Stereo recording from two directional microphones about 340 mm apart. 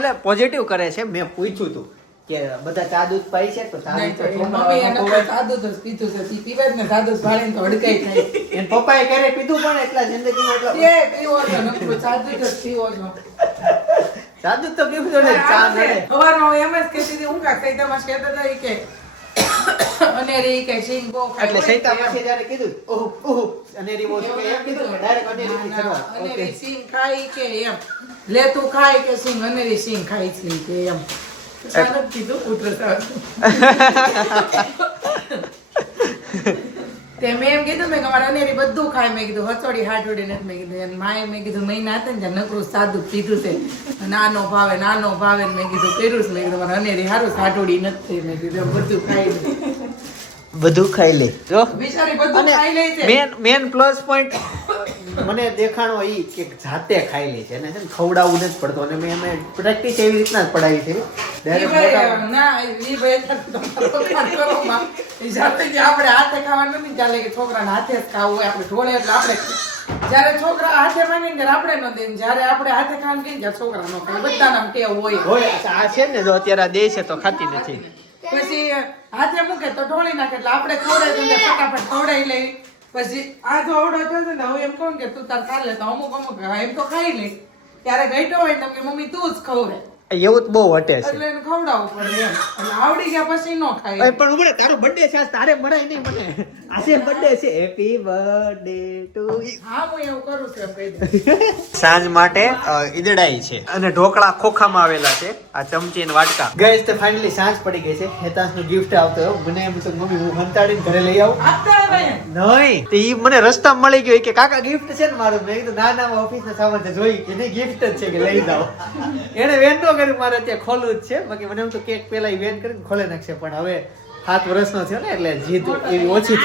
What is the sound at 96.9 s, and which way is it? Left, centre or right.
Speech, left.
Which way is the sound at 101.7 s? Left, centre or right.
Centre.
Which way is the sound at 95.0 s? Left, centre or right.
Left.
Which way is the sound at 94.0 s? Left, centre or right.
Centre.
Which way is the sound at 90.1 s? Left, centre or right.
Centre.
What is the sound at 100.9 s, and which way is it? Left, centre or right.
Speech, centre.